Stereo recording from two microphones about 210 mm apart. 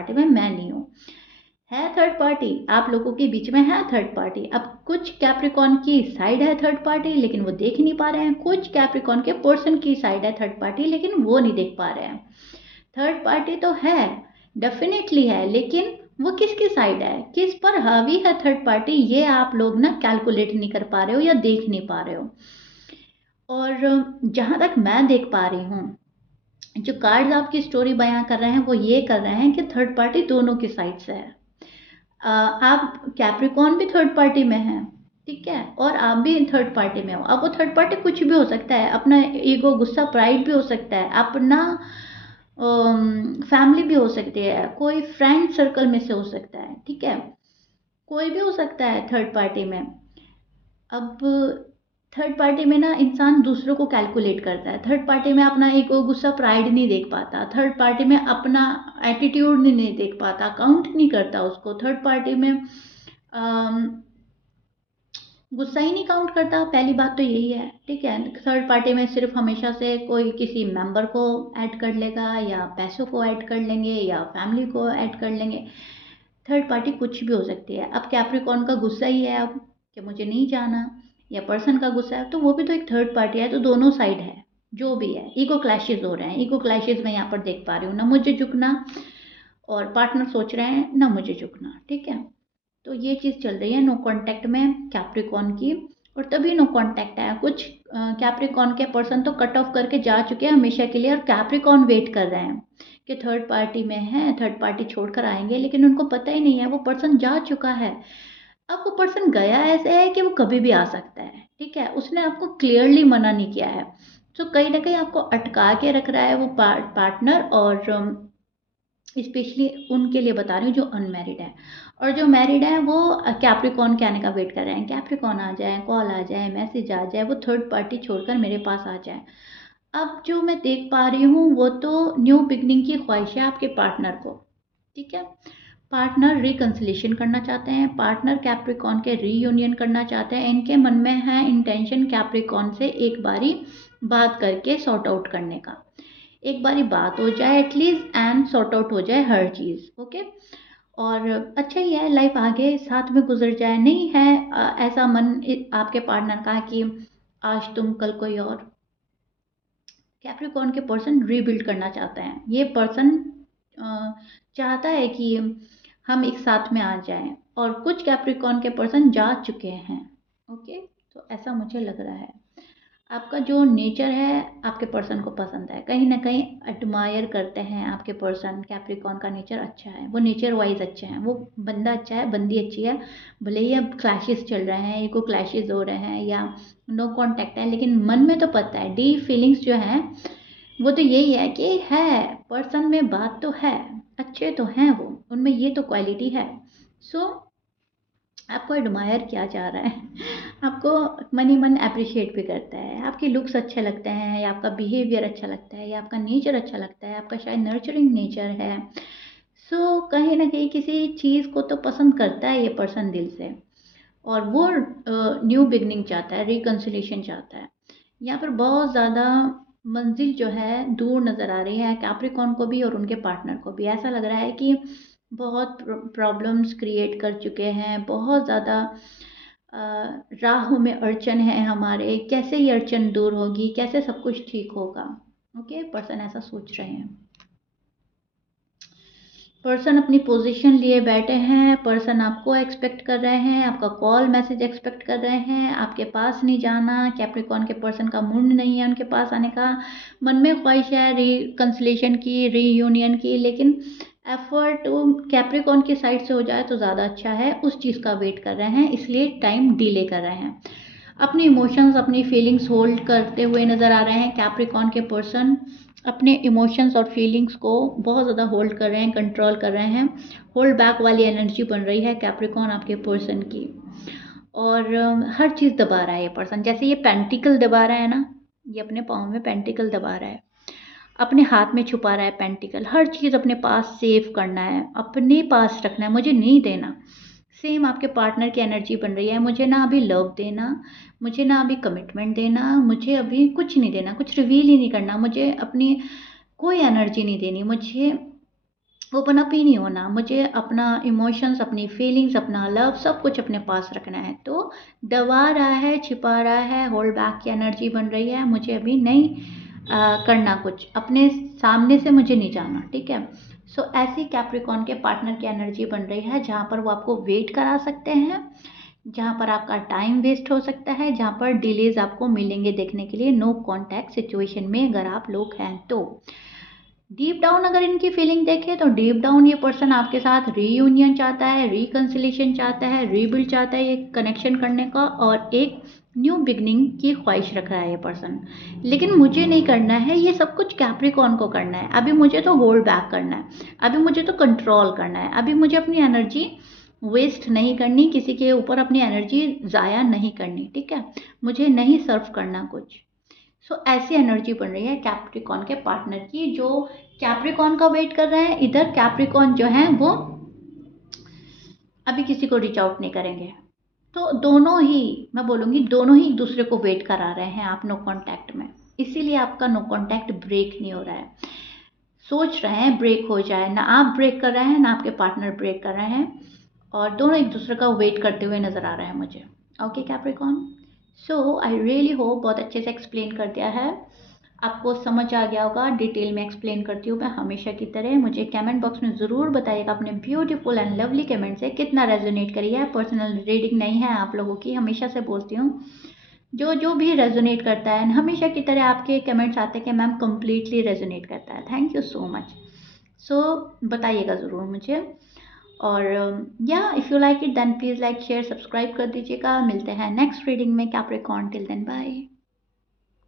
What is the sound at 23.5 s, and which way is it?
A woman's voice, 65° right (ahead or behind).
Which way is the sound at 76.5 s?
65° right (ahead or behind).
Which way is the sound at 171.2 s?
60° right (ahead or behind).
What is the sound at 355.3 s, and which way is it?
A woman's voice, 45° right (ahead or behind).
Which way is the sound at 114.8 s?
65° right (ahead or behind).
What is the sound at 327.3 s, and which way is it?
A woman's voice, 65° right (ahead or behind).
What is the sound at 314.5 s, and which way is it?
A woman's voice, 45° right (ahead or behind).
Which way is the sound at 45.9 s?
70° right (ahead or behind).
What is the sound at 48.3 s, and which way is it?
A woman's voice, 70° right (ahead or behind).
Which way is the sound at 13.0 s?
65° right (ahead or behind).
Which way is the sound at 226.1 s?
60° right (ahead or behind).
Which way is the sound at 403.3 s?
55° right (ahead or behind).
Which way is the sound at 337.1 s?
65° right (ahead or behind).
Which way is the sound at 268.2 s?
60° right (ahead or behind).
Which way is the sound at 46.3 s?
55° right (ahead or behind).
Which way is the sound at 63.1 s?
60° right (ahead or behind).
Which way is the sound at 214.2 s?
65° right (ahead or behind).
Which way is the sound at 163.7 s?
65° right (ahead or behind).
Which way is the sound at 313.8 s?
65° right (ahead or behind).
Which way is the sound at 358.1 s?
60° right (ahead or behind).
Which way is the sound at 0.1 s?
65° right (ahead or behind).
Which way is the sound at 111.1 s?
60° right (ahead or behind).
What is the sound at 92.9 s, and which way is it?
A woman's voice, 60° right (ahead or behind).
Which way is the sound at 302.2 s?
70° right (ahead or behind).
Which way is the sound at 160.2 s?
65° right (ahead or behind).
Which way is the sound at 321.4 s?
60° right (ahead or behind).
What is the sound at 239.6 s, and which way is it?
A woman's voice, 60° right (ahead or behind).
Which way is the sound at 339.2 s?
70° right (ahead or behind).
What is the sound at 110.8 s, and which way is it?
A woman's voice, 45° right (ahead or behind).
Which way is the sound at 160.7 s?
65° right (ahead or behind).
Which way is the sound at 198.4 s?
65° right (ahead or behind).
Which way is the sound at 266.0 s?
45° right (ahead or behind).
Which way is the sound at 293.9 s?
60° right (ahead or behind).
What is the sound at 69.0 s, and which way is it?
A woman's voice, 70° right (ahead or behind).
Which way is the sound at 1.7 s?
60° right (ahead or behind).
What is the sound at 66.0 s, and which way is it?
A woman's voice, 70° right (ahead or behind).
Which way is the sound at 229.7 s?
55° right (ahead or behind).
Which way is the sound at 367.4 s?
60° right (ahead or behind).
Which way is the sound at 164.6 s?
65° right (ahead or behind).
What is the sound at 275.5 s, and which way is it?
A woman's voice, 65° right (ahead or behind).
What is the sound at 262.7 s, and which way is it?
A woman's voice, 70° right (ahead or behind).